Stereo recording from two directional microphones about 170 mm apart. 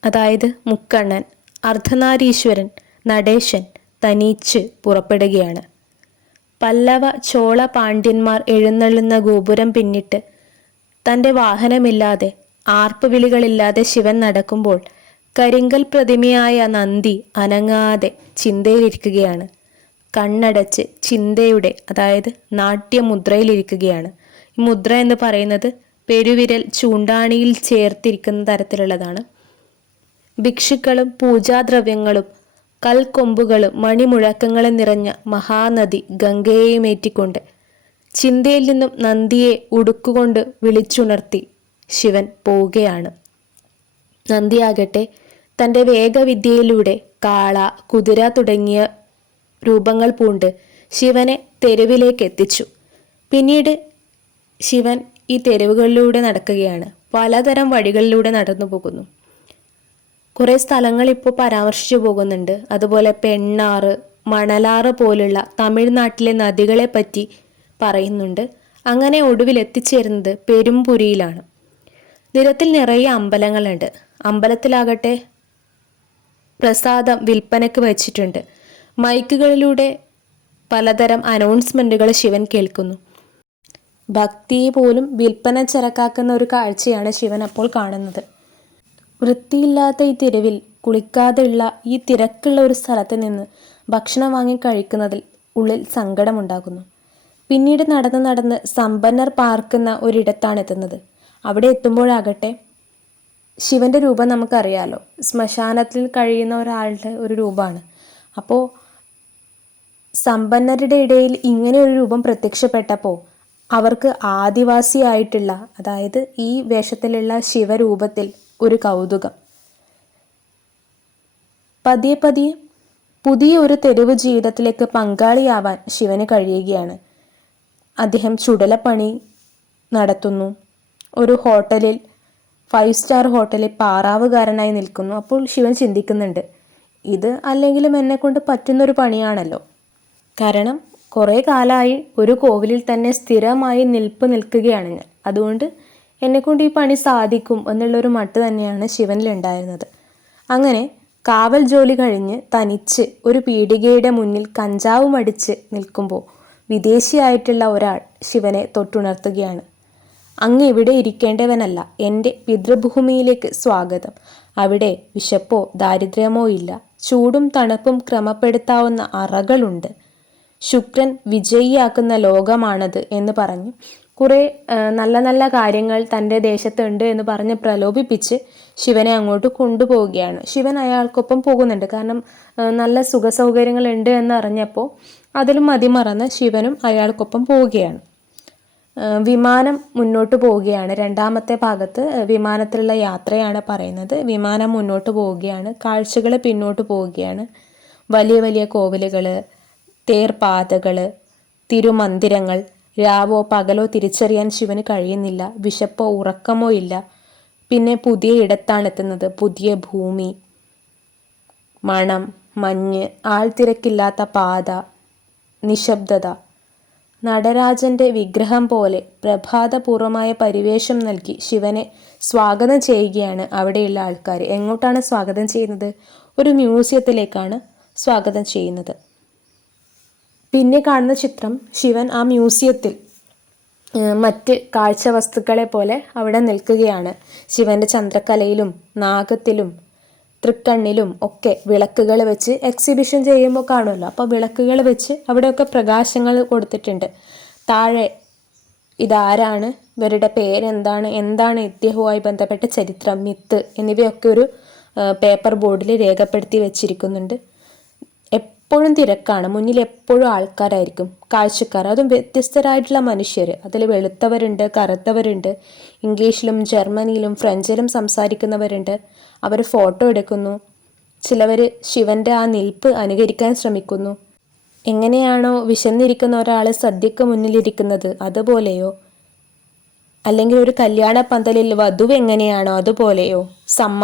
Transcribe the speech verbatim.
അതായത് മുക്കണ്ണൻ, അർദ്ധനാരീശ്വരൻ, നടേശൻ തനിച്ച് പുറപ്പെടുകയാണ്. പല്ലവ ചോള പാണ്ഡ്യന്മാർ എഴുന്നള്ളുന്ന ഗോപുരം പിന്നിട്ട് തൻ്റെ വാഹനമില്ലാതെ ആർപ്പുവിളികളില്ലാതെ ശിവൻ നടക്കുമ്പോൾ കരിങ്കൽ പ്രതിമയായ നന്ദി അനങ്ങാതെ ചിന്തയിലിരിക്കുകയാണ്. കണ്ണടച്ച് ചിന്തയുടെ അതായത് നാട്യമുദ്രയിലിരിക്കുകയാണ്. ഈ മുദ്ര എന്ന് പറയുന്നത് പെരുവിരൽ ചൂണ്ടാണിയിൽ ചേർത്തിരിക്കുന്ന തരത്തിലുള്ളതാണ്. ഭിക്ഷുക്കളും പൂജാദ്രവ്യങ്ങളും കൽക്കൊമ്പുകളും മണിമുഴക്കങ്ങളും നിറഞ്ഞ മഹാനദി ഗംഗയെയും ഏറ്റിക്കൊണ്ട് ചിന്തയിൽ നിന്നും നന്ദിയെ ഉടുക്കുകൊണ്ട് വിളിച്ചുണർത്തി ശിവൻ പോവുകയാണ്. നന്ദിയാകട്ടെ തൻ്റെ വേഗവിദ്യയിലൂടെ കാള, കുതിര തുടങ്ങിയ രൂപങ്ങൾ പൂണ്ട് ശിവനെ തെരുവിലേക്ക് എത്തിച്ചു. പിന്നീട് ശിവൻ ഈ തെരുവുകളിലൂടെ നടക്കുകയാണ്. പലതരം വഴികളിലൂടെ നടന്നു പോകുന്നു. കുറേ സ്ഥലങ്ങൾ ഇപ്പോൾ പരാമർശിച്ചു പോകുന്നുണ്ട്. അതുപോലെ പെണ്ണാറ്, മണലാറ് പോലുള്ള തമിഴ്നാട്ടിലെ നദികളെ പറ്റി പറയുന്നുണ്ട്. അങ്ങനെ ഒടുവിൽ എത്തിച്ചേരുന്നത് പെരുമ്പുരിയിലാണ്. നിരത്തിൽ നിറയെ അമ്പലങ്ങളുണ്ട്. അമ്പലത്തിലാകട്ടെ പ്രസാദം വിൽപ്പനയ്ക്ക് വെച്ചിട്ടുണ്ട്. മൈക്കുകളിലൂടെ പലതരം അനൗൺസ്മെൻറ്റുകൾ ശിവൻ കേൾക്കുന്നു. ഭക്തിയെ പോലും വിൽപ്പന ചരക്കാക്കുന്ന ഒരു കാഴ്ചയാണ് ശിവൻ അപ്പോൾ കാണുന്നത്. വൃത്തിയില്ലാത്ത ഈ തെരുവിൽ കുളിക്കാതെയുള്ള ഈ തിരക്കുള്ള ഒരു സ്ഥലത്ത് നിന്ന് ഭക്ഷണം വാങ്ങി കഴിക്കുന്നതിൽ ഉള്ളിൽ സങ്കടമുണ്ടാകുന്നു. പിന്നീട് നടന്ന് നടന്ന് സമ്പന്നർ പാർക്കുന്ന ഒരിടത്താണ് എത്തുന്നത്. അവിടെ എത്തുമ്പോഴാകട്ടെ ശിവൻ്റെ രൂപം നമുക്കറിയാലോ, ശ്മശാനത്തിൽ കഴിയുന്ന ഒരാളുടെ ഒരു രൂപമാണ്. അപ്പോൾ സമ്പന്നരുടെ ഇടയിൽ ഇങ്ങനെ ഒരു രൂപം പ്രത്യക്ഷപ്പെട്ടപ്പോൾ അവർക്ക് ആദിവാസിയായിട്ടുള്ള അതായത് ഈ വേഷത്തിലുള്ള ശിവരൂപത്തിൽ ഒരു കൗതുകം. പതിയെ പതിയെ പുതിയ ഒരു തെരുവ് ജീവിതത്തിലേക്ക് പങ്കാളിയാവാൻ ശിവന് കഴിയുകയാണ്. അദ്ദേഹം ചുടലപ്പണി നടത്തുന്നു. ഒരു ഹോട്ടലിൽ, ഫൈവ് സ്റ്റാർ ഹോട്ടലിൽ പാറാവുകാരനായി നിൽക്കുന്നു. അപ്പോൾ ശിവൻ ചിന്തിക്കുന്നുണ്ട്, ഇത് അല്ലെങ്കിലും എന്നെ കൊണ്ട് പറ്റുന്നൊരു പണിയാണല്ലോ. കാരണം കുറേ കാലമായി ഒരു കോവിലിൽ തന്നെ സ്ഥിരമായി നിൽപ്പ് നിൽക്കുകയാണ് ഞാൻ. അതുകൊണ്ട് എന്നെക്കൊണ്ട് ഈ പണി സാധിക്കും എന്നുള്ളൊരു മട്ട് തന്നെയാണ് ശിവനിലുണ്ടായിരുന്നത്. അങ്ങനെ കാവൽ ജോലി കഴിഞ്ഞ് തനിച്ച് ഒരു പീടികയുടെ മുന്നിൽ കഞ്ചാവ് മടിച്ച് നിൽക്കുമ്പോൾ വിദേശിയായിട്ടുള്ള ഒരാൾ ശിവനെ തൊട്ടുണർത്തുകയാണ്. അങ്ങ് ഇവിടെ ഇരിക്കേണ്ടവനല്ല, എൻ്റെ പിതൃഭൂമിയിലേക്ക് സ്വാഗതം. അവിടെ വിശപ്പോ ദാരിദ്ര്യമോ ഇല്ല. ചൂടും തണുപ്പും ക്രമപ്പെടുത്താവുന്ന അറകളുണ്ട്. ശുക്രൻ വിജയിയാക്കുന്ന ലോകമാണത് എന്ന് പറഞ്ഞ് കുറേ നല്ല നല്ല കാര്യങ്ങൾ തൻ്റെ ദേശത്തുണ്ട് എന്ന് പറഞ്ഞ് പ്രലോഭിപ്പിച്ച് ശിവനെ അങ്ങോട്ട് കൊണ്ടുപോവുകയാണ്. ശിവൻ അയാൾക്കൊപ്പം പോകുന്നുണ്ട്. കാരണം നല്ല സുഖ സൗകര്യങ്ങളുണ്ട് എന്നറിഞ്ഞപ്പോൾ അതിലും മതിമറന്ന് ശിവനും അയാൾക്കൊപ്പം പോവുകയാണ്. വിമാനം മുന്നോട്ട് പോവുകയാണ്. രണ്ടാമത്തെ ഭാഗത്ത് വിമാനത്തിലുള്ള യാത്രയാണ് പറയുന്നത്. വിമാനം മുന്നോട്ട് പോവുകയാണ്. കാഴ്ചകൾ പിന്നോട്ട് പോവുകയാണ്. വലിയ വലിയ കോവിലുകൾ, തേർപാതകൾ, തിരുമന്ദിരങ്ങൾ. രാവോ പകലോ തിരിച്ചറിയാൻ ശിവന് കഴിയുന്നില്ല. വിശപ്പോ ഉറക്കമോ ഇല്ല. പിന്നെ പുതിയ ഇടത്താണ് എത്തുന്നത്. പുതിയ ഭൂമി, മണം, മഞ്ഞ്, ആൾത്തിരക്കില്ലാത്ത പാത, നിശബ്ദത. നടരാജന്റെ വിഗ്രഹം പോലെ പ്രഭാതപൂർവമായ പരിവേഷം നൽകി ശിവനെ സ്വാഗതം ചെയ്യുകയാണ് അവിടെയുള്ള ആൾക്കാർ. എങ്ങോട്ടാണ് സ്വാഗതം ചെയ്യുന്നത്? ഒരു മ്യൂസിയത്തിലേക്കാണ് സ്വാഗതം ചെയ്യുന്നത്. പിന്നെ കാണുന്ന ചിത്രം ശിവൻ ആ മ്യൂസിയത്തിൽ മറ്റ് കാഴ്ച വസ്തുക്കളെ പോലെ അവിടെ നിൽക്കുകയാണ്. ശിവന്റെ ചന്ദ്രക്കലയിലും നാഗത്തിലും തൃക്കണ്ണിലും ഒക്കെ വിളക്കുകൾ വെച്ച് എക്സിബിഷൻ ചെയ്യുമ്പോൾ കാണുമല്ലോ, അപ്പോൾ വിളക്കുകൾ വെച്ച് അവിടെയൊക്കെ പ്രകാശങ്ങൾ കൊടുത്തിട്ടുണ്ട്. താഴെ ഇതാരാണ്, ഇവരുടെ പേരെന്താണ്, എന്താണ് ഇദ്ദേഹവുമായി ബന്ധപ്പെട്ട ചരിത്രം, മിത്ത് എന്നിവയൊക്കെ ഒരു പേപ്പർ ബോർഡിൽ രേഖപ്പെടുത്തി വെച്ചിരിക്കുന്നുണ്ട്. എപ്പോഴും തിരക്കാണ്, മുന്നിൽ എപ്പോഴും ആൾക്കാരായിരിക്കും, കാഴ്ചക്കാർ, അതും വ്യത്യസ്തരായിട്ടുള്ള മനുഷ്യർ. അതിൽ വെളുത്തവരുണ്ട്, കറുത്തവരുണ്ട്, ഇംഗ്ലീഷിലും ജർമ്മനിയിലും ഫ്രഞ്ചിലും സംസാരിക്കുന്നവരുണ്ട്. അവർ ഫോട്ടോ എടുക്കുന്നു. ചിലവർ ശിവൻ്റെ ആ നിൽപ്പ് അനുകരിക്കാൻ ശ്രമിക്കുന്നു. എങ്ങനെയാണോ വിശന്നിരിക്കുന്ന ഒരാൾ സദ്യക്ക് മുന്നിലിരിക്കുന്നത് അതുപോലെയോ, അല്ലെങ്കിൽ ഒരു കല്യാണ പന്തലിൽ വധു എങ്ങനെയാണോ അതുപോലെയോ, സമ്മ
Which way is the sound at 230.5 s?
15° left (ahead or behind).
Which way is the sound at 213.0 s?
25° left (ahead or behind).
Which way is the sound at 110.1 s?
25° left (ahead or behind).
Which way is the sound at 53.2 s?
40° left (ahead or behind).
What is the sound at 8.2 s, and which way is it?
A woman's voice, 45° left (ahead or behind).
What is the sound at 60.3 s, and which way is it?
Speech, 45° left (ahead or behind).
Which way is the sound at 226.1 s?
30° left (ahead or behind).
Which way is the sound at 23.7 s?
50° left (ahead or behind).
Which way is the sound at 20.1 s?
45° left (ahead or behind).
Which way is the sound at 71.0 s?
50° left (ahead or behind).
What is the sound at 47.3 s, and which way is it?
Speech, 50° left (ahead or behind).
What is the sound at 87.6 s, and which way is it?
A woman's voice, 30° left (ahead or behind).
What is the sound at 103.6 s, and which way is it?
A woman's voice, 20° left (ahead or behind).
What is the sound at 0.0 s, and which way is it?
A woman's voice, 50° left (ahead or behind).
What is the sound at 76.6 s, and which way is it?
Speech, 60° left (ahead or behind).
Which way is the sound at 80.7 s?
55° left (ahead or behind).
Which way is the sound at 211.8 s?
25° left (ahead or behind).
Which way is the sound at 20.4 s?
45° left (ahead or behind).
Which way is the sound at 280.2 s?
35° left (ahead or behind).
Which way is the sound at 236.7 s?
25° left (ahead or behind).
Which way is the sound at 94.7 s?
20° left (ahead or behind).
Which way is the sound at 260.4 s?
25° left (ahead or behind).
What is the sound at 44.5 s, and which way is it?
Speech, 50° left (ahead or behind).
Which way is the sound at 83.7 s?
30° left (ahead or behind).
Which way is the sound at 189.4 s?
15° left (ahead or behind).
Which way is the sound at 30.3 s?
50° left (ahead or behind).